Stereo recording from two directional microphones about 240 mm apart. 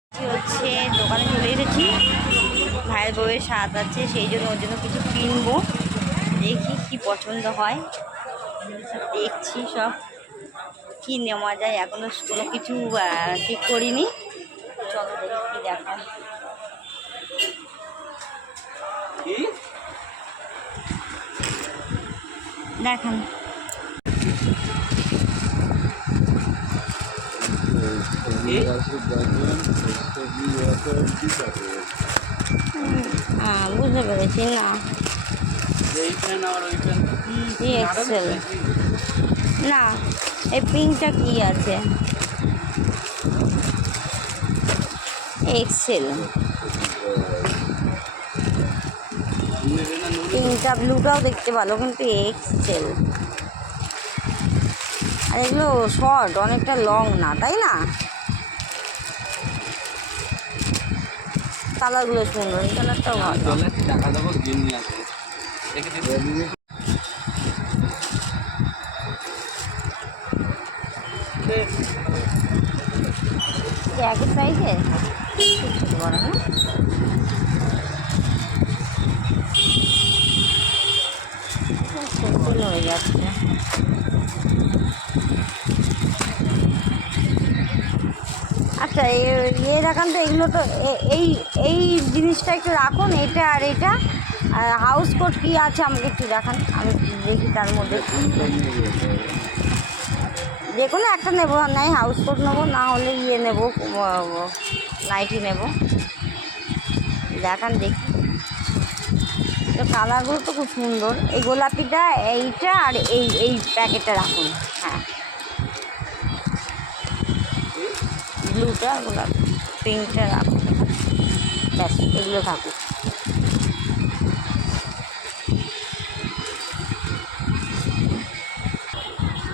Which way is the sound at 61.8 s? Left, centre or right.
Centre.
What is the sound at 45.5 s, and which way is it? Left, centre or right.
Speech, left.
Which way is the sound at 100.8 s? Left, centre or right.
Centre.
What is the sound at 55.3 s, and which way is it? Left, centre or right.
Speech, centre.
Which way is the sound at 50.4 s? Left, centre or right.
Centre.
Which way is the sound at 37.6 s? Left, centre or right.
Left.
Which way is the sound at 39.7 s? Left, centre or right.
Left.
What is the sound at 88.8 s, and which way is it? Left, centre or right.
Speech, centre.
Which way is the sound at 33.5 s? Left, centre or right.
Left.